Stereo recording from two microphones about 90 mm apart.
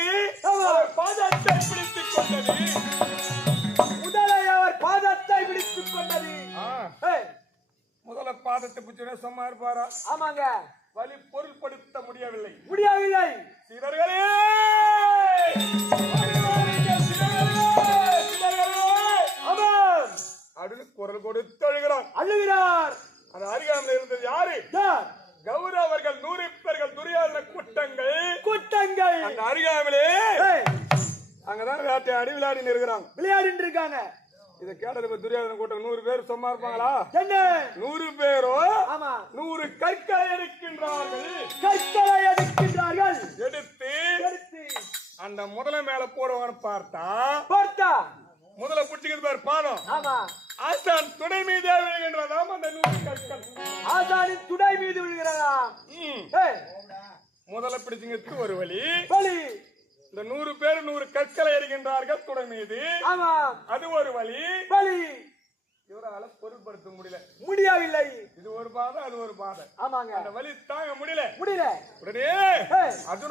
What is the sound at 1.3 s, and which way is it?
Music, centre (ahead or behind).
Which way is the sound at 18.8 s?
20° left (ahead or behind).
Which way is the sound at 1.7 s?
15° left (ahead or behind).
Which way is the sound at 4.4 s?
30° left (ahead or behind).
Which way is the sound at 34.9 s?
25° left (ahead or behind).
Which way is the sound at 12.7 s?
20° left (ahead or behind).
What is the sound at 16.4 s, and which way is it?
Music, 15° left (ahead or behind).